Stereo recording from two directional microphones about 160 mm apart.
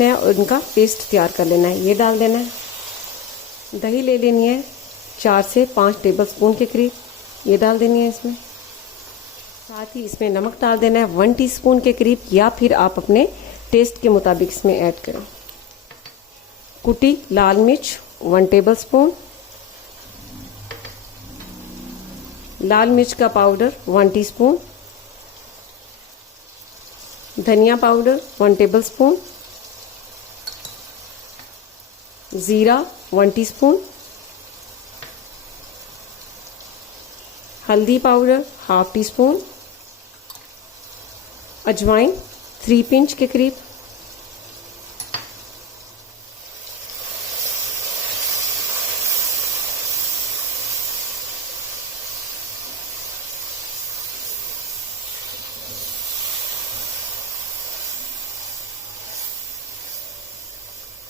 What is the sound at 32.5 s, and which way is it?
Speech, 70° left (ahead or behind).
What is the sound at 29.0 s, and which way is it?
Speech, 50° left (ahead or behind).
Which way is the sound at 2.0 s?
50° left (ahead or behind).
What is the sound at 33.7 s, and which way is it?
Speech, 55° left (ahead or behind).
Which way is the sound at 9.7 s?
70° left (ahead or behind).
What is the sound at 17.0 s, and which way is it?
Speech, 70° left (ahead or behind).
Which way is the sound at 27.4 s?
65° left (ahead or behind).